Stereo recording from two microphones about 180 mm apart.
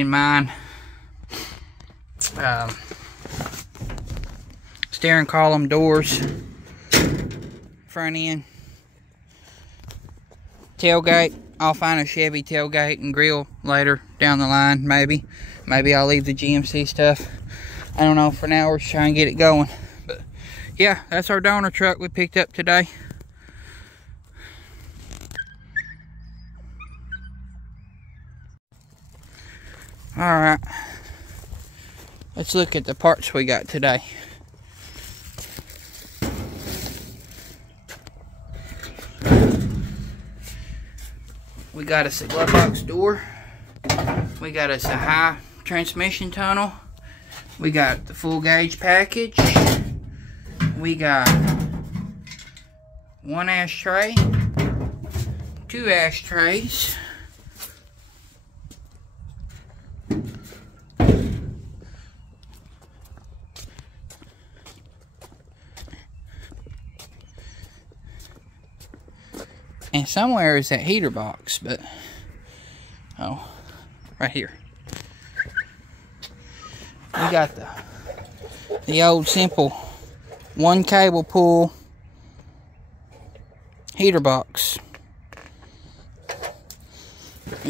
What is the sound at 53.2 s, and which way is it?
Speech, 5° right (ahead or behind).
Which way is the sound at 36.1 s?
70° right (ahead or behind).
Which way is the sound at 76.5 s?
10° right (ahead or behind).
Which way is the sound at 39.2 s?
90° right.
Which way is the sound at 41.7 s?
5° right (ahead or behind).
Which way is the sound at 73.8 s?
15° right (ahead or behind).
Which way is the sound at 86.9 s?
25° right (ahead or behind).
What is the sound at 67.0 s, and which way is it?
Horse, 15° right (ahead or behind).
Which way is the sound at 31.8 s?
30° right (ahead or behind).